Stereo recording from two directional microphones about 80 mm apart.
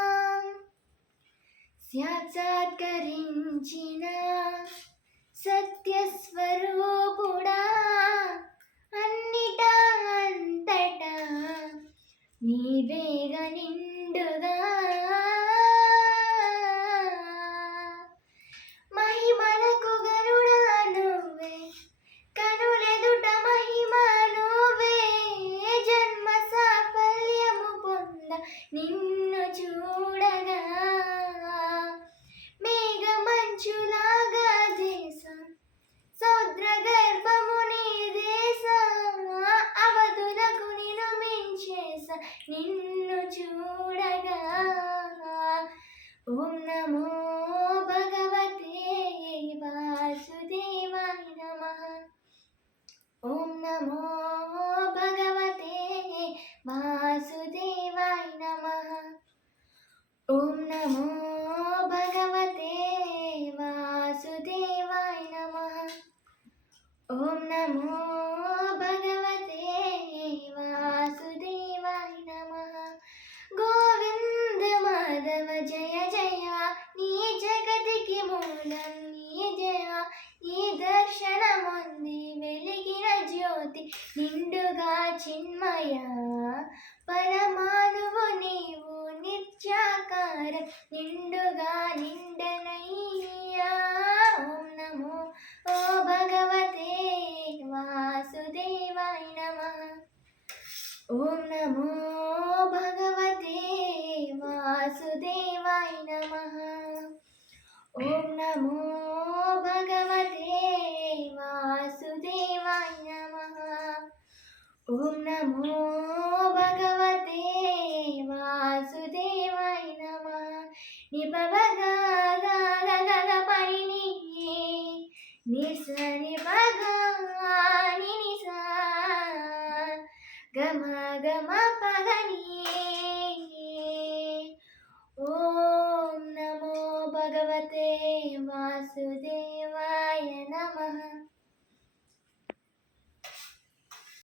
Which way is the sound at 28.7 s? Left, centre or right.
Left.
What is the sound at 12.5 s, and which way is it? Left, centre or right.
Child singing, left.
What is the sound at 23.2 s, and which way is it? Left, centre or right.
Child singing, left.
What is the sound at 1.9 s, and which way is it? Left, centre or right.
Child singing, left.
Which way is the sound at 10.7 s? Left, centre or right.
Left.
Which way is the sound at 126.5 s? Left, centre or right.
Left.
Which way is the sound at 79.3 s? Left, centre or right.
Left.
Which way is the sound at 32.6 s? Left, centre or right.
Left.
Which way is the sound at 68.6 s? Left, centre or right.
Left.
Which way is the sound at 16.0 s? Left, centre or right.
Left.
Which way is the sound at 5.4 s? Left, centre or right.
Left.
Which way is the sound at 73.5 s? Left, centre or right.
Left.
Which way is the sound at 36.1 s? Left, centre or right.
Left.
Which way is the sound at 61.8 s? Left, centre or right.
Left.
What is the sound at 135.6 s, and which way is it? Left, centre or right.
Howl, left.